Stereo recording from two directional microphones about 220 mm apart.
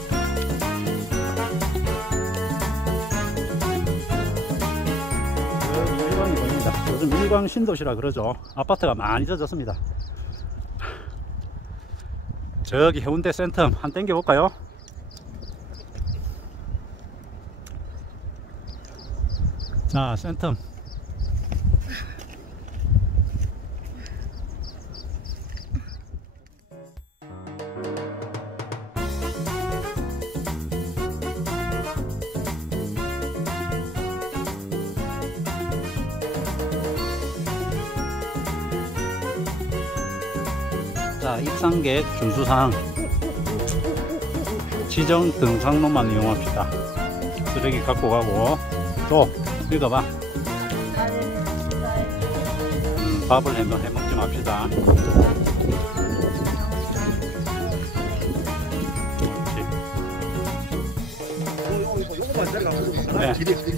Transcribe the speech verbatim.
일광이 보입니다. 요즘 일광 신도시라 그러죠. 아파트가 많이 젖었습니다. 저기 해운대 센텀 한 땡겨 볼까요? 자, 센텀. 자, 입상객 준수사항 지정 등산로만 이용합시다. 쓰레기 갖고 가고. 또 읽어봐. 음, 밥을 해먹, 해먹지 맙시다. 그렇지. 네.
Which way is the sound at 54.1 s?
Centre (ahead or behind).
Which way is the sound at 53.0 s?
Centre (ahead or behind).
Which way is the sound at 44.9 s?
5° left (ahead or behind).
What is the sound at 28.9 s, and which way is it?
Music, centre (ahead or behind).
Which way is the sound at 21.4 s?
45° right (ahead or behind).